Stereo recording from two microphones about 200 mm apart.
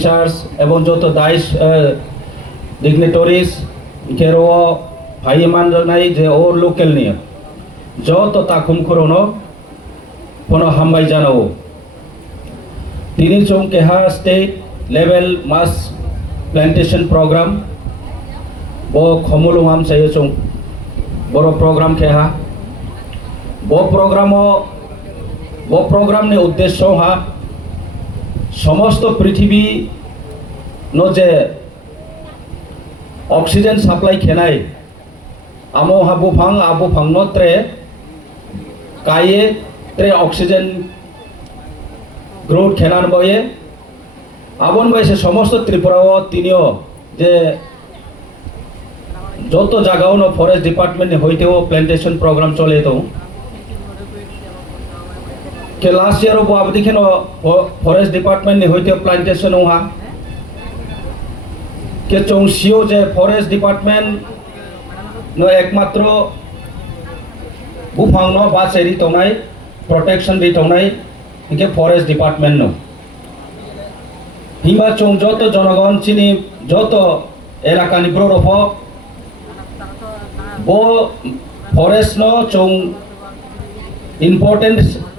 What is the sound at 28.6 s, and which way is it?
A man's voice, 40° left (ahead or behind).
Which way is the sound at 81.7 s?
40° left (ahead or behind).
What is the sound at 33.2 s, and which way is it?
A man's voice, 40° left (ahead or behind).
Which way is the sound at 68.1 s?
40° left (ahead or behind).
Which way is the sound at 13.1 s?
45° left (ahead or behind).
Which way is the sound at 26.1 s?
45° left (ahead or behind).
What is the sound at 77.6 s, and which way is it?
A man's voice, 40° left (ahead or behind).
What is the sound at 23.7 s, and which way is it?
A man's voice, 40° left (ahead or behind).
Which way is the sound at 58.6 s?
45° left (ahead or behind).